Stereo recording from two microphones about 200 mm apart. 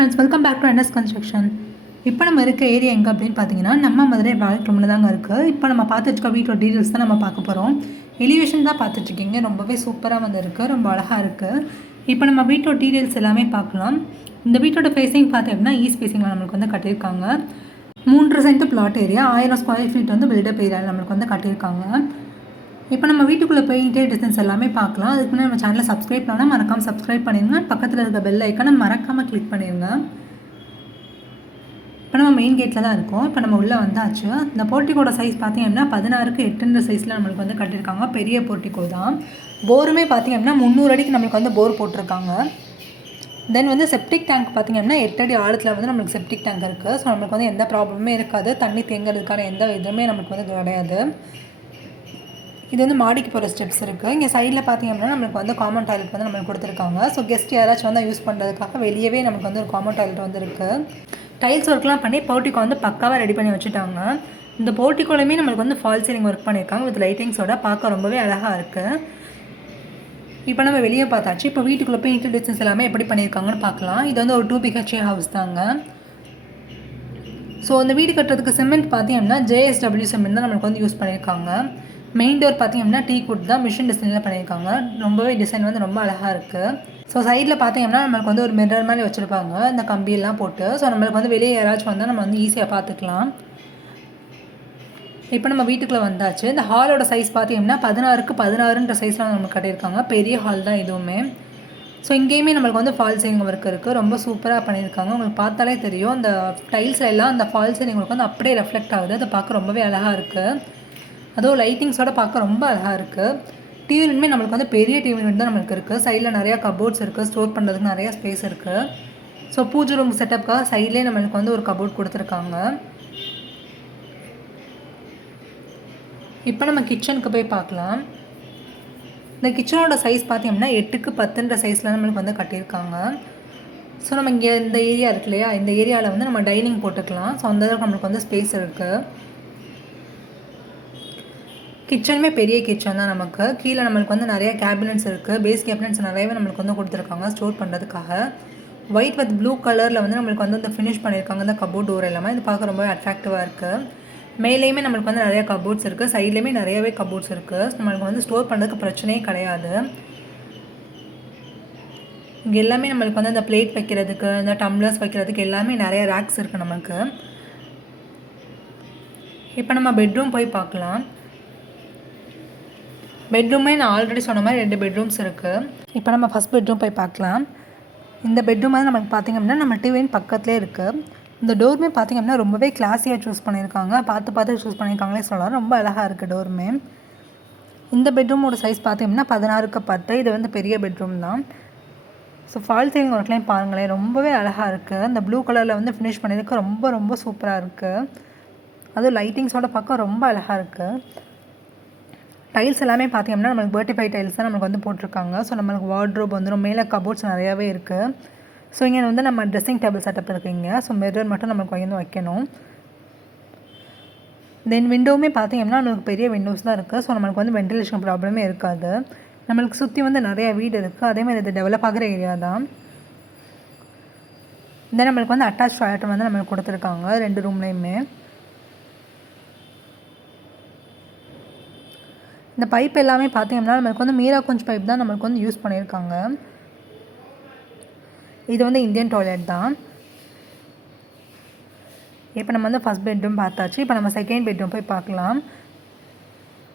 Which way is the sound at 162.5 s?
10° right (ahead or behind).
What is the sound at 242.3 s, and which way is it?
Speech, 5° right (ahead or behind).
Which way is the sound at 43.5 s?
20° right (ahead or behind).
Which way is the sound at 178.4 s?
15° right (ahead or behind).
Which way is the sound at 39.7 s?
15° right (ahead or behind).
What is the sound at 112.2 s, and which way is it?
A woman's voice, 20° right (ahead or behind).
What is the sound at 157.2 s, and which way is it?
A woman's voice, 10° right (ahead or behind).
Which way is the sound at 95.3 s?
20° right (ahead or behind).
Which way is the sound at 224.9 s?
10° right (ahead or behind).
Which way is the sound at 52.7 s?
25° right (ahead or behind).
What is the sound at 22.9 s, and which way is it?
A woman's voice, 15° right (ahead or behind).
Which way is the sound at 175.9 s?
25° right (ahead or behind).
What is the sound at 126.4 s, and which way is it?
A woman's voice, 20° right (ahead or behind).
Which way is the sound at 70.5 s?
15° right (ahead or behind).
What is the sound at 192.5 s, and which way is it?
Speech, 5° right (ahead or behind).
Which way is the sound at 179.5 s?
15° right (ahead or behind).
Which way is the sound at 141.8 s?
10° right (ahead or behind).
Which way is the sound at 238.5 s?
10° right (ahead or behind).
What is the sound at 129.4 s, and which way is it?
A woman's voice, 15° right (ahead or behind).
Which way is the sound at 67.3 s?
10° right (ahead or behind).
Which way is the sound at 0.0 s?
20° right (ahead or behind).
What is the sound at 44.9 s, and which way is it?
A woman's voice, 20° right (ahead or behind).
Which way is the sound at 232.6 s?
15° right (ahead or behind).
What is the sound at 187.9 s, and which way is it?
Speech, 25° right (ahead or behind).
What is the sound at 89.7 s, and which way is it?
A woman's voice, 15° right (ahead or behind).